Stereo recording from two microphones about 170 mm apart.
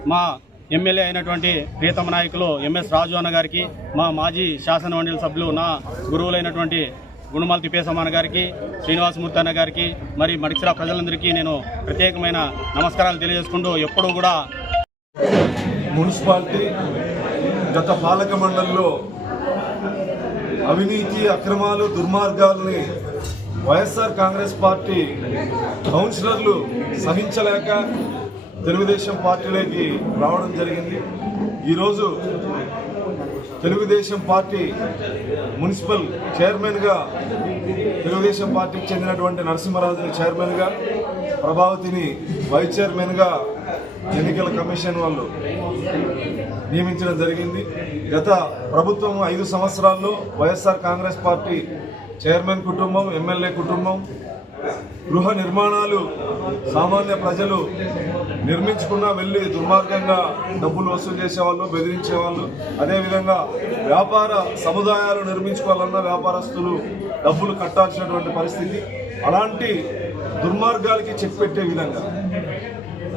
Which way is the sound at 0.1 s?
15° left (ahead or behind).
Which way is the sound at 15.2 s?
Centre (ahead or behind).